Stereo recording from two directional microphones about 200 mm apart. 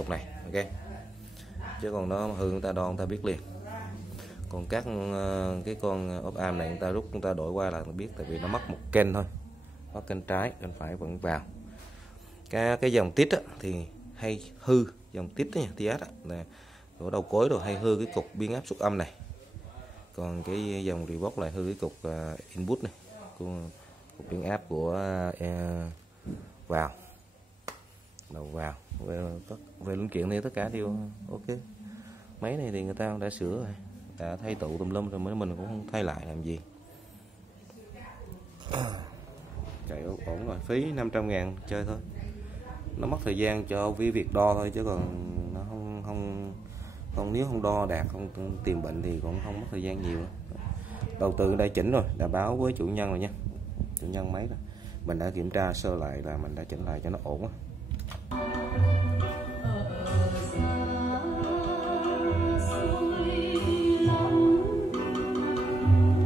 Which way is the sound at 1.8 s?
Centre (ahead or behind).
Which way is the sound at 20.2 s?
Centre (ahead or behind).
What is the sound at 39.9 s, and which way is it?
Speech, 10° right (ahead or behind).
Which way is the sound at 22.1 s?
Centre (ahead or behind).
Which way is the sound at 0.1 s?
5° left (ahead or behind).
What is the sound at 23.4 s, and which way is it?
A man's voice, 10° left (ahead or behind).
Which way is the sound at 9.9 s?
5° left (ahead or behind).